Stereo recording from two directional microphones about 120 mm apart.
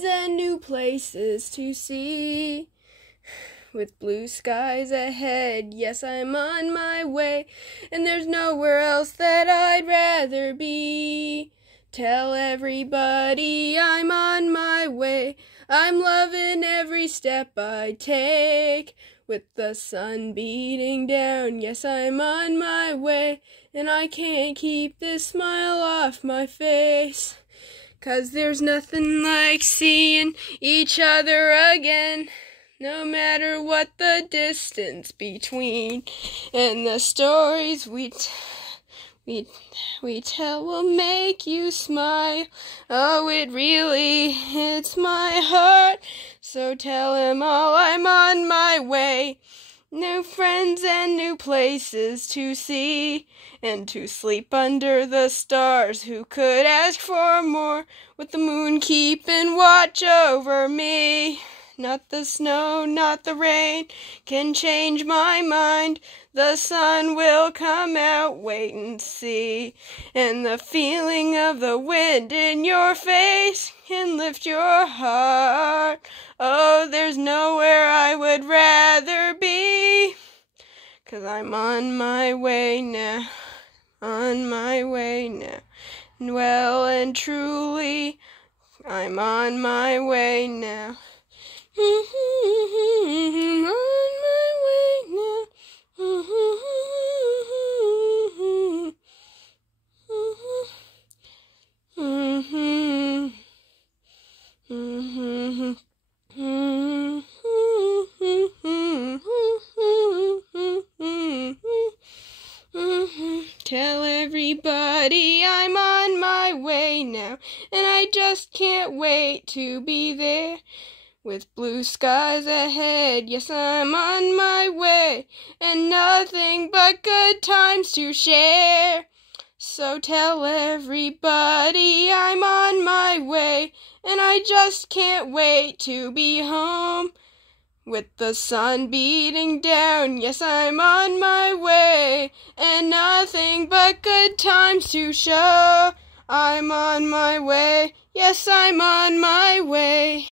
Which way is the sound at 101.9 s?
45° right (ahead or behind).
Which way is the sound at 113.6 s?
60° right (ahead or behind).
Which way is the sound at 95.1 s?
40° right (ahead or behind).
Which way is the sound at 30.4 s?
25° right (ahead or behind).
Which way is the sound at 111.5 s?
25° right (ahead or behind).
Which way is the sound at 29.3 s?
10° left (ahead or behind).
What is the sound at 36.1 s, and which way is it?
Speech, 55° right (ahead or behind).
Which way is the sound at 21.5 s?
45° right (ahead or behind).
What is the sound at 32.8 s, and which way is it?
Speech, 45° right (ahead or behind).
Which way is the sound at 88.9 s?
50° right (ahead or behind).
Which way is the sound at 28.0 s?
30° right (ahead or behind).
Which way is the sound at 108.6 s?
30° right (ahead or behind).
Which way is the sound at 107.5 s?
50° right (ahead or behind).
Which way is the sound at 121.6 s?
40° right (ahead or behind).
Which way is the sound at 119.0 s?
35° right (ahead or behind).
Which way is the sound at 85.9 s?
50° right (ahead or behind).